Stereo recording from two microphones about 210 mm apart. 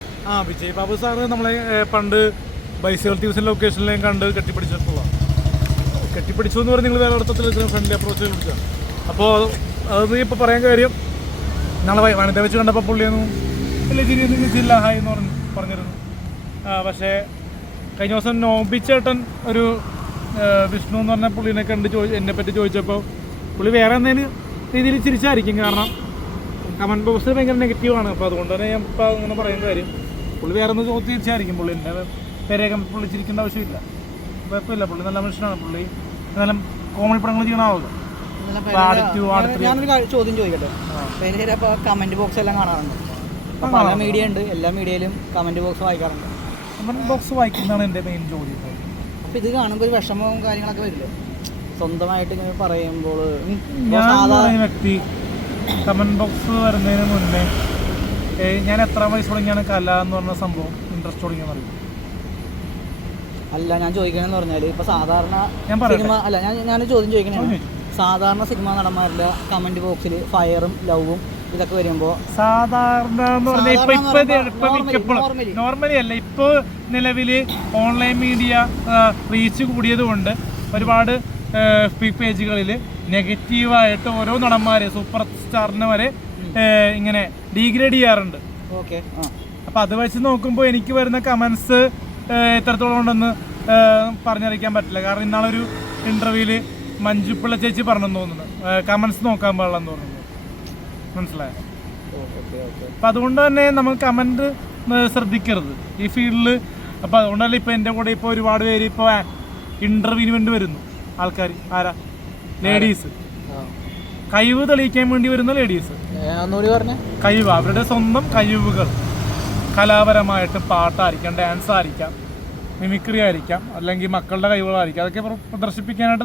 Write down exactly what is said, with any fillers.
ആ വിജയ് ബാബു സാറ് നമ്മളെ പണ്ട് ബൈസൈക്കിൾ തീവ്സിൻ്റെ ലൊക്കേഷനിലേയും കണ്ട് കെട്ടിപ്പിടിച്ചിട്ടുള്ള കെട്ടിപ്പിടിച്ചു എന്ന് പറഞ്ഞ് നിങ്ങൾ വേറെ അർത്ഥത്തിൽ ഫ്രണ്ട്ലി അപ്രോച്ച് വിളിച്ചാൽ. അപ്പോൾ അത് ഇപ്പോൾ പറയാൻ കാര്യം ഞങ്ങളെ വനിത വെച്ച് കണ്ടപ്പോൾ പുള്ളിയൊന്നും വലിയ ചിരി ചില്ല ഹായ് എന്ന് പറഞ്ഞ് പറഞ്ഞിരുന്നു. പക്ഷേ കഴിഞ്ഞ ദിവസം നോബിച്ചേട്ടൻ ഒരു വിഷ്ണു എന്ന് പറഞ്ഞ പുള്ളിനെ കണ്ട് ചോദി എന്നെ പറ്റി ചോദിച്ചപ്പോൾ പുള്ളി വേറെ എന്തെങ്കിലും രീതിയിൽ ചിരിച്ചായിരിക്കും. കാരണം കമൻറ്റ് ബോക്സ് ഭയങ്കര നെഗറ്റീവാണ്. അപ്പോൾ അതുകൊണ്ട് തന്നെ ഞാൻ ഇപ്പോൾ അങ്ങനെ പറയുന്ന കാര്യം പുള്ളി വേറെ ഒന്ന് ചോദിച്ച് ചിരിച്ചായിരിക്കും. പുള്ളി എൻ്റെ പേരേക്കാൻ പുള്ളി ചിരിക്കേണ്ട ആവശ്യമില്ല, കുഴപ്പമില്ല. പുള്ളി നല്ല മനുഷ്യനാണ്. പുള്ളി നല്ല കോമഡി പടങ്ങൾ ചെയ്യണമാവുക. ഞാനൊരു ചോദ്യം ചോദിക്കട്ടെ. അപ്പോൾ കമൻറ്റ് ബോക്സ് എല്ലാം കാണാറുണ്ട്, പല മീഡിയ ഉണ്ട്, എല്ലാ മീഡിയയിലും കമൻറ്റ് ബോക്സ് വായിക്കാറുണ്ട്. കമൻറ്റ് ബോക്സ് വായിക്കുന്നതാണ് എൻ്റെ മെയിൻ ജോലി. അപ്പോൾ ഇത് കാണുമ്പോൾ ഒരു വിഷമവും കാര്യങ്ങളൊക്കെ വരില്ലേ സ്വന്തമായിട്ട് ഇങ്ങനെ പറയുമ്പോൾ? ഞാൻ വ്യക്തി കമൻറ്റ് ബോക്സ് വരുന്നതിന് മുന്നേ ഞാൻ എത്ര വയസ്സ് തുടങ്ങിയാണ് കല എന്ന് പറഞ്ഞ സംഭവം ഇൻട്രസ്റ്റ് തുടങ്ങിയെന്ന് അറിയും. അല്ല ഞാൻ ചോദിക്കണമെന്ന് പറഞ്ഞാൽ ഇപ്പോൾ സാധാരണ സിനിമ അല്ല ഞാൻ ഞാൻ ചോദ്യം ചോദിക്കണേ. സാധാരണ സിനിമാ നടന്മാരുടെ കമൻറ്റ് ബോക്സിൽ ഫയറും ലവും ഇതൊക്കെ വരുമ്പോൾ സാധാരണ നോർമലി അല്ല. ഇപ്പോൾ നിലവിൽ ഓൺലൈൻ മീഡിയ റീച്ച് കൂടിയത് കൊണ്ട് ഒരുപാട് ഫേക്ക് പേജുകളിൽ നെഗറ്റീവായിട്ട് ഓരോ നടന്മാരെ സൂപ്പർ സ്റ്റാറിനെ വരെ ഇങ്ങനെ ഡീഗ്രേഡ് ചെയ്യാറുണ്ട്. ഓക്കെ. അപ്പോൾ അത് വെച്ച് നോക്കുമ്പോൾ എനിക്ക് വരുന്ന കമൻസ് എത്രത്തോളം ഉണ്ടെന്ന് പറഞ്ഞറിയിക്കാൻ പറ്റില്ല. കാരണം ഇന്നാളൊരു ഇൻ്റർവ്യൂവിൽ മഞ്ജുപ്പിള്ള ചേച്ചി പറഞ്ഞെന്ന് തോന്നുന്നു കമൻസ് നോക്കാൻ പാടില്ലെന്ന് തോന്നുന്നു. മനസ്സിലായോ? അപ്പം അതുകൊണ്ട് തന്നെ നമുക്ക് കമൻറ്റ് ശ്രദ്ധിക്കരുത് ഈ ഫീൽഡിൽ. അപ്പോൾ അതുകൊണ്ടല്ല ഇപ്പോൾ എൻ്റെ കൂടെ ഇപ്പോൾ ഒരുപാട് പേര് ഇപ്പോൾ ഇൻ്റർവ്യൂവിന് വേണ്ടി വരുന്നു ആൾക്കാർ. ആരാ? ലേഡീസ്. കഴിവ് തെളിയിക്കാൻ വേണ്ടി വരുന്ന ലേഡീസ്. കഴിവ്, അവരുടെ സ്വന്തം കഴിവുകൾ കലാപരമായിട്ട് പാട്ടായിരിക്കാം, ഡാൻസ് ആയിരിക്കാം, മിമിക്രി ആയിരിക്കാം, അല്ലെങ്കിൽ മക്കളുടെ കഴിവുകളായിരിക്കാം, അതൊക്കെ പ്രദർശിപ്പിക്കാനായിട്ട്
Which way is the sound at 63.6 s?
25° right (ahead or behind).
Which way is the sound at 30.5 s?
20° left (ahead or behind).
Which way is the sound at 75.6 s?
5° left (ahead or behind).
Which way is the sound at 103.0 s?
5° left (ahead or behind).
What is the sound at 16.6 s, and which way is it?
Speech, 10° left (ahead or behind).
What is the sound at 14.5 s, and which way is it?
Speech, 10° left (ahead or behind).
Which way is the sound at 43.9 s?
30° right (ahead or behind).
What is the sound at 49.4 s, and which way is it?
Speech, 35° right (ahead or behind).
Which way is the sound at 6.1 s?
15° left (ahead or behind).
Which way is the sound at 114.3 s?
10° left (ahead or behind).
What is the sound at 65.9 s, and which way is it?
Speech, 30° right (ahead or behind).